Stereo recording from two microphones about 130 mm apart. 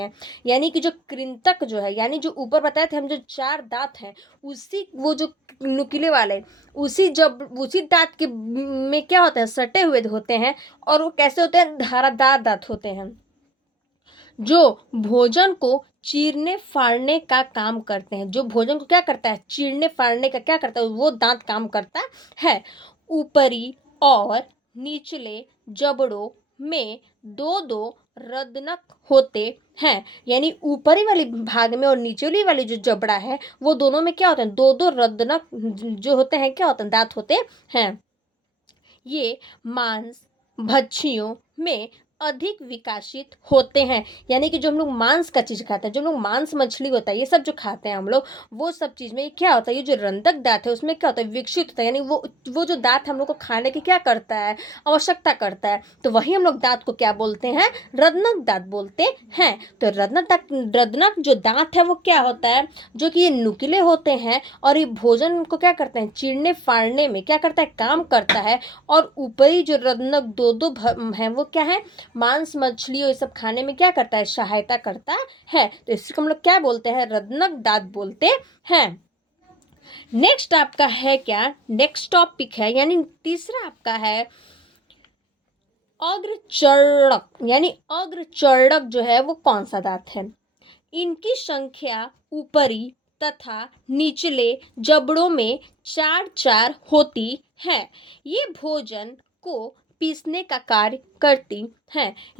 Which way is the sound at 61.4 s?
45° left (ahead or behind).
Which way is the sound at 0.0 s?
35° left (ahead or behind).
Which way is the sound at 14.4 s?
40° left (ahead or behind).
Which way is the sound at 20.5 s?
30° left (ahead or behind).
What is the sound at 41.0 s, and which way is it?
A woman's voice, 35° left (ahead or behind).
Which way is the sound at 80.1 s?
40° left (ahead or behind).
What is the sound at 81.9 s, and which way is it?
A woman's voice, 40° left (ahead or behind).